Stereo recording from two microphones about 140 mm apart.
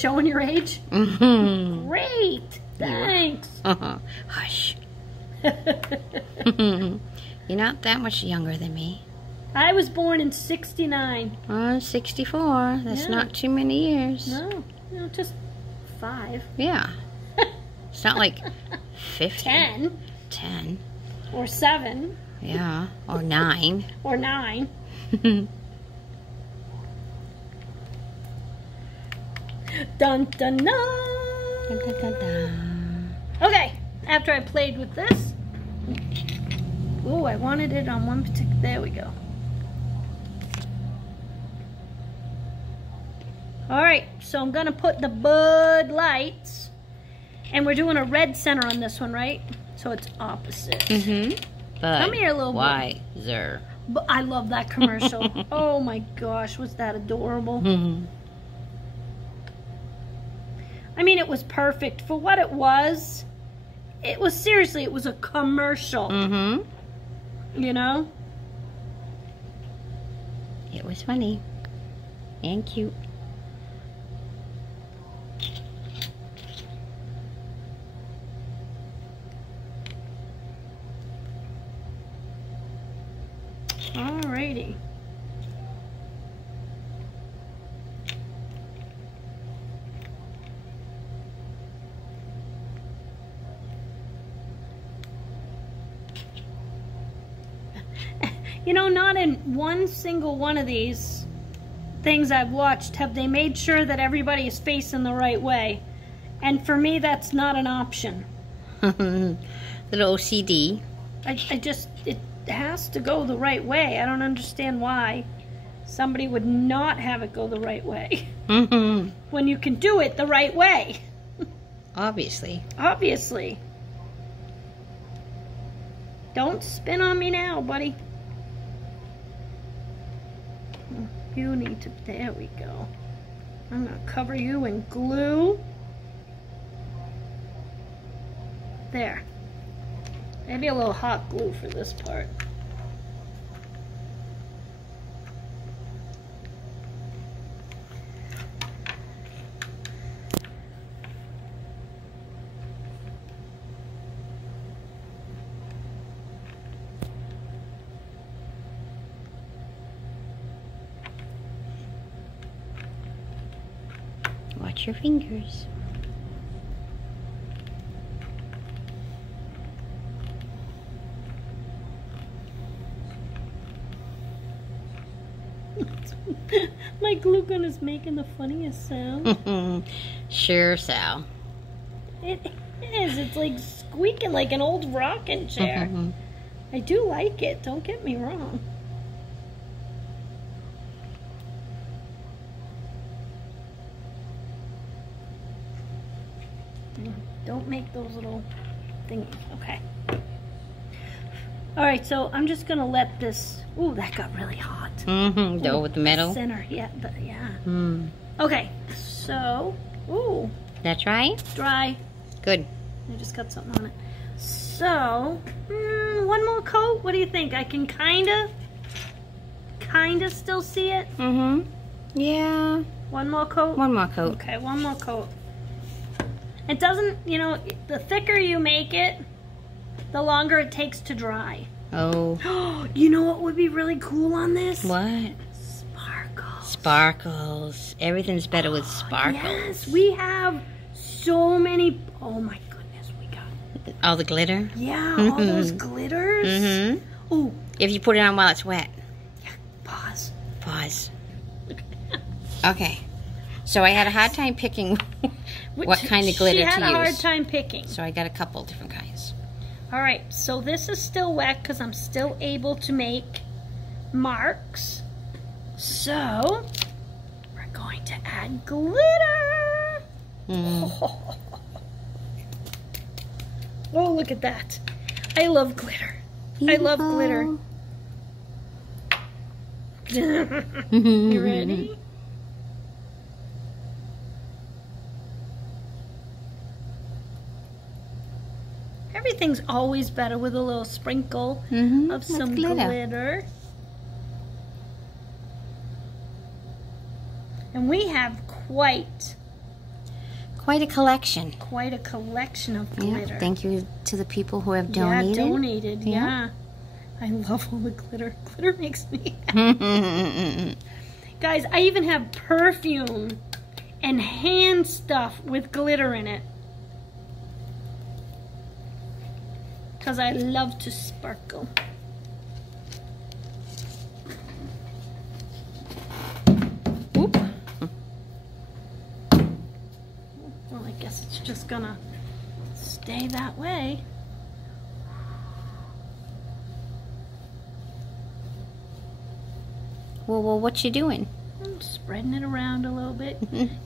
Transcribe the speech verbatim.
Showing your age? Mm-hmm. Great. Thanks. Uh-huh. Hush. You're not that much younger than me. I was born in sixty-nine. Oh, sixty-four. That's yeah. not too many years. No, no, just five. Yeah. It's not like fifty. Ten. Ten. Or seven. Yeah. Or nine. Or nine. Dun dun dun. Dun, dun, dun, dun. Okay, after I played with this. Oh, I wanted it on one particular. There we go. Alright, so I'm going to put the Bud Lights. And we're doing a red center on this one, right? So it's opposite. Mm-hmm. Bud Come here, little Weiser. But I love that commercial. Oh my gosh, was that adorable? Mm-hmm. I mean, it was perfect for what it was. It was seriously, it was a commercial. Mm-hmm. You know? It was funny and cute. Alrighty. You know, not in one single one of these things I've watched have they made sure that everybody is facing the right way. And for me, that's not an option. Little O C D. I, I just, it has to go the right way. I don't understand why somebody would not have it go the right way. Mm-hmm. When you can do it the right way. Obviously. Obviously. Don't spin on me now, buddy. You need to, there we go. I'm going to cover you in glue. There. Maybe a little hot glue for this part. Watch your fingers. My glue gun is making the funniest sound. Sure, Sal. It is. It's like squeaking like an old rocking chair. I do like it. Don't get me wrong. Don't make those little thingies. Okay. All right, so I'm just gonna let this. Ooh, that got really hot. Mm-hmm. Ooh, with the metal. Center, yeah, the, yeah. Mm. Okay, so. Ooh. That's right. Dry. Good. I just got something on it. So, mm, one more coat. What do you think? I can kinda, kinda still see it. Mm-hmm. Yeah. One more coat. One more coat. Okay, one more coat. It doesn't, you know, the thicker you make it, the longer it takes to dry. Oh. You know what would be really cool on this? What? Sparkles. Sparkles. Everything's better with sparkles. Yes, we have so many. Oh my goodness, we got all the glitter. Yeah, mm-hmm. all those glitters. Mm-hmm. Ooh. If you put it on while it's wet. Yeah. Pause. Pause. Okay. So I had a hard time picking what kind of glitter to use. She had a hard time picking. So I got a couple different kinds. All right, so this is still wet because I'm still able to make marks. So we're going to add glitter. Mm. Oh. Oh, look at that. I love glitter. Beautiful. I love glitter. You ready? Everything's always better with a little sprinkle mm-hmm. of some glitter. glitter. And we have quite... Quite a collection. Quite a collection of glitter. Yeah, thank you to the people who have donated. Yeah, donated, yeah. yeah. I love all the glitter. Glitter makes me happy. Guys, I even have perfume and hand stuff with glitter in it. Because I love to sparkle. Oop. Well, I guess it's just gonna stay that way. Well, well, what you doing? I'm spreading it around a little bit.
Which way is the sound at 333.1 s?
5° left (ahead or behind).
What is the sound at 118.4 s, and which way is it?
A woman's voice, 10° right (ahead or behind).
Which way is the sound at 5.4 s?
15° left (ahead or behind).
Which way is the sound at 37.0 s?
5° left (ahead or behind).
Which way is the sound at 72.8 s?
5° left (ahead or behind).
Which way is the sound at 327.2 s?
5° right (ahead or behind).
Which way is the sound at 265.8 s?
Centre (ahead or behind).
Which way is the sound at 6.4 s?
5° right (ahead or behind).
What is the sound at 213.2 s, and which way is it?
Speech, 15° left (ahead or behind).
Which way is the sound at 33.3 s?
5° left (ahead or behind).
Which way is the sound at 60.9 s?
Centre (ahead or behind).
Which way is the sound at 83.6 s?
Centre (ahead or behind).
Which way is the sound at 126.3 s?
5° left (ahead or behind).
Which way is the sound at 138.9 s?
5° left (ahead or behind).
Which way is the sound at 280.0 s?
10° right (ahead or behind).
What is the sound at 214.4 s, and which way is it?
A woman's voice, centre (ahead or behind).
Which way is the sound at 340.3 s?
Centre (ahead or behind).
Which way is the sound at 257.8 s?
Centre (ahead or behind).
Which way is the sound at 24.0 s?
15° left (ahead or behind).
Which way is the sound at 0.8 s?
5° right (ahead or behind).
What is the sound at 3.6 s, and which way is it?
Speech, 5° right (ahead or behind).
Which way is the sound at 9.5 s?
20° left (ahead or behind).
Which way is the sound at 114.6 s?
Centre (ahead or behind).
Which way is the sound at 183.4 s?
5° left (ahead or behind).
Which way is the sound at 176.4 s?
5° left (ahead or behind).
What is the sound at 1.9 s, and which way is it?
Speech, 15° left (ahead or behind).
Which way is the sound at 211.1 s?
5° right (ahead or behind).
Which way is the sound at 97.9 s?
5° left (ahead or behind).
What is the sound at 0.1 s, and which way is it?
Speech, 15° left (ahead or behind).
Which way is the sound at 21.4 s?
20° left (ahead or behind).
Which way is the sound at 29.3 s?
15° left (ahead or behind).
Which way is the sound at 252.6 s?
Centre (ahead or behind).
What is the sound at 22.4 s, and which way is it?
Speech, 5° right (ahead or behind).